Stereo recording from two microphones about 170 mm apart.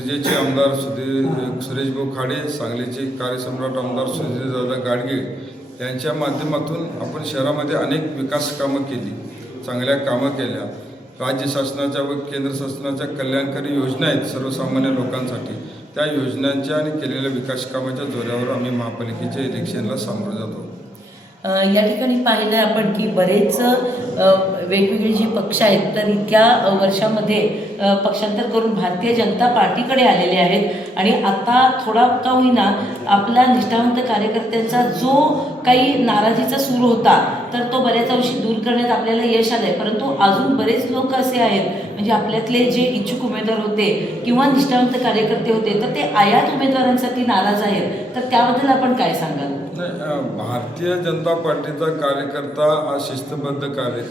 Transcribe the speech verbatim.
विजेचे आमदार सुधीर सुरेशभाऊ खाडे, सांगलीचे कार्यसम्राट आमदार सुधीरदादा गाडगे यांच्या माध्यमातून आपण शहरामध्ये अनेक विकास कामं केली, चांगल्या कामं केल्या। राज्य शासनाच्या व केंद्र शासनाच्या कल्याणकारी योजना आहेत सर्वसामान्य लोकांसाठी, त्या योजनांच्या आणि केलेल्या विकास कामाच्या जोरावर आम्ही महापालिकेच्या इलेक्शनला सामोरे जातो। या ठिकाणी पाहिलं आपण की बरेच वेगवेगळे जे पक्ष आहेत तर इतक्या वर्षामध्ये पक्षांतर करून भारतीय जनता पार्टीकडे आलेले आहेत आणि आता थोडा का होईना आपल्या निष्ठावंत कार्यकर्त्यांचा जो काही नाराजीचा सूर होता तर तो बऱ्याच अंशी दूर करण्यात आपल्याला यश आलं आहे। परंतु अजून बरेच लोक असे आहेत म्हणजे आपल्यातले जे इच्छुक उमेदवार होते किंवा निष्ठावंत कार्यकर्ते होते तर ते आयात उमेदवारांसाठी नाराज आहेत, तर त्याबद्दल आपण काय सांगाल? भारतीय जनता पार्टीचा कार्यकर्ता हा शिस्तबद्ध कार्यकर्ता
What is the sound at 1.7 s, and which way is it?
A man's voice, centre (ahead or behind).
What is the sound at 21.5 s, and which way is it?
A woman's voice, 20° right (ahead or behind).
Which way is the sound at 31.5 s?
5° right (ahead or behind).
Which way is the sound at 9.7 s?
Centre (ahead or behind).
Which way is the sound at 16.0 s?
Centre (ahead or behind).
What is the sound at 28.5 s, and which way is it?
Speech, 5° right (ahead or behind).